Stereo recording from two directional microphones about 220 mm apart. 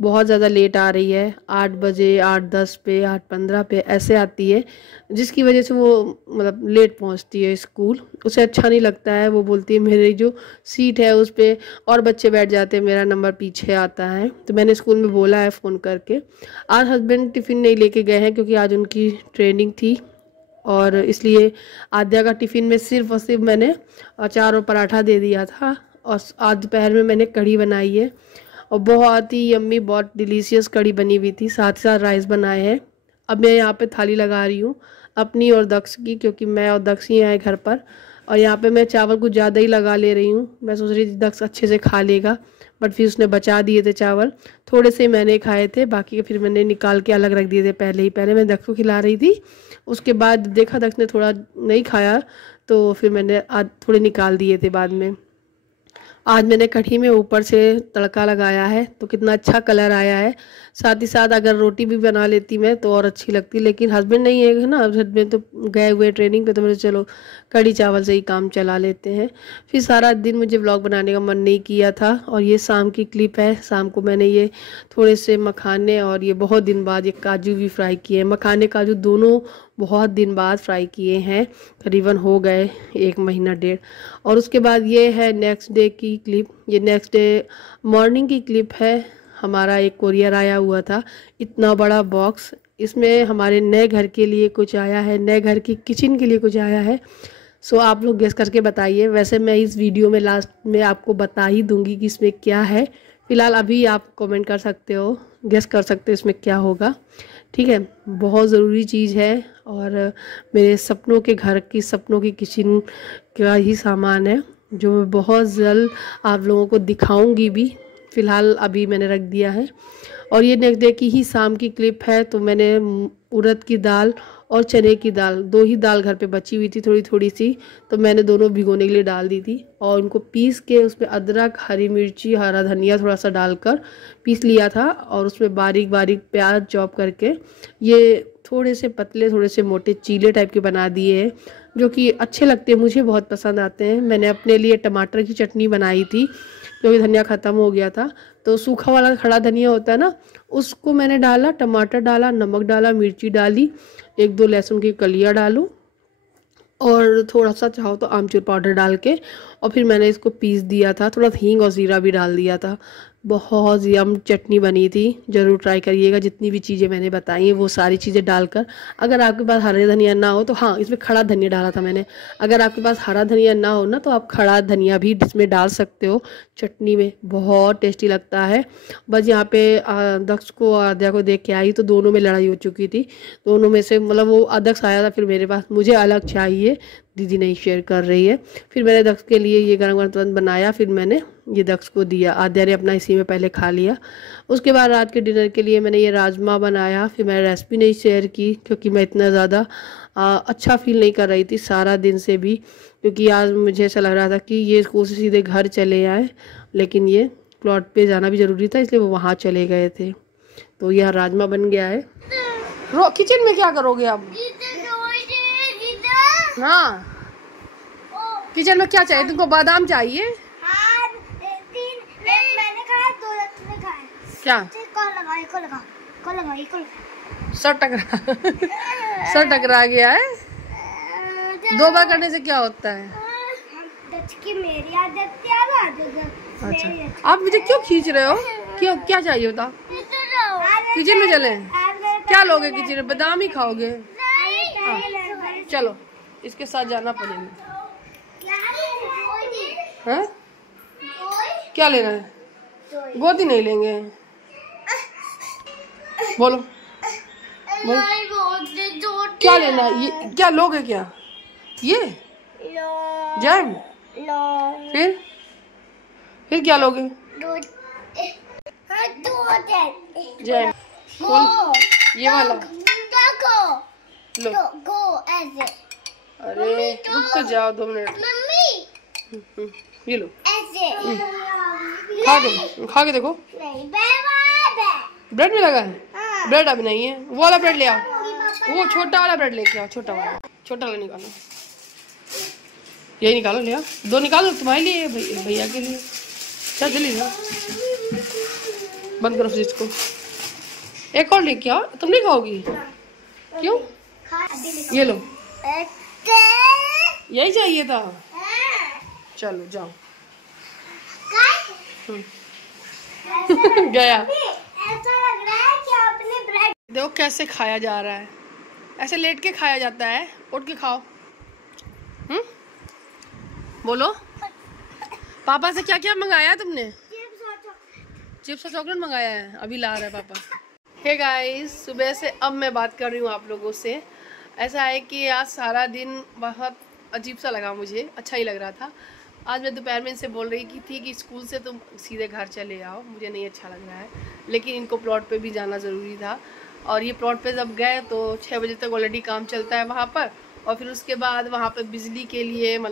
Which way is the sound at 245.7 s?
5° right (ahead or behind).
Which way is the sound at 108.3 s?
40° left (ahead or behind).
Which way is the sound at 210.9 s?
40° left (ahead or behind).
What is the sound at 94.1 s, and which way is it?
Speech, 40° left (ahead or behind).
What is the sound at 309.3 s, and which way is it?
Speech, 20° right (ahead or behind).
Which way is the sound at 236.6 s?
10° right (ahead or behind).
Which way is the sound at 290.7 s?
5° right (ahead or behind).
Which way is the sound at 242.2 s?
10° right (ahead or behind).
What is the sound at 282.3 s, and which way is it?
A child's voice, 10° right (ahead or behind).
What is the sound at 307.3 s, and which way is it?
Speech, 30° right (ahead or behind).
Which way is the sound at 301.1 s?
10° right (ahead or behind).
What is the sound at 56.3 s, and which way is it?
A woman's voice, 45° left (ahead or behind).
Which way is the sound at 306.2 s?
15° right (ahead or behind).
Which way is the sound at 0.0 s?
45° left (ahead or behind).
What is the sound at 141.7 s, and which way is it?
Speech, 40° left (ahead or behind).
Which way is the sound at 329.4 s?
10° right (ahead or behind).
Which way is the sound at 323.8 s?
15° right (ahead or behind).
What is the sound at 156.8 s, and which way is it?
Speech, 45° left (ahead or behind).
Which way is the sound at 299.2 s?
5° right (ahead or behind).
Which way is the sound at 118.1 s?
45° left (ahead or behind).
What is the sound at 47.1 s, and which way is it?
Speech, 45° left (ahead or behind).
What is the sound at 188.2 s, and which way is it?
Speech, 40° left (ahead or behind).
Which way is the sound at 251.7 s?
15° right (ahead or behind).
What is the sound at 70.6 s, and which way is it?
Speech, 45° left (ahead or behind).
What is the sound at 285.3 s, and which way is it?
A child's voice, 15° right (ahead or behind).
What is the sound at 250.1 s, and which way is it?
A woman's voice, 15° right (ahead or behind).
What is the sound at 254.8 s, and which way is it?
Crying, 5° right (ahead or behind).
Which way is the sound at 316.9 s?
5° right (ahead or behind).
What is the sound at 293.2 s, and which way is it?
Speech, 5° right (ahead or behind).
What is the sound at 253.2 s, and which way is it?
A woman's voice, 15° right (ahead or behind).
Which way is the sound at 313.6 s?
5° right (ahead or behind).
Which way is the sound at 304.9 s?
10° right (ahead or behind).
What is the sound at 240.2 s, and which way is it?
Baby cry, 5° right (ahead or behind).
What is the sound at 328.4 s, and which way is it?
A woman's voice, 10° right (ahead or behind).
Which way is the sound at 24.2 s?
45° left (ahead or behind).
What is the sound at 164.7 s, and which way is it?
Speech, 40° left (ahead or behind).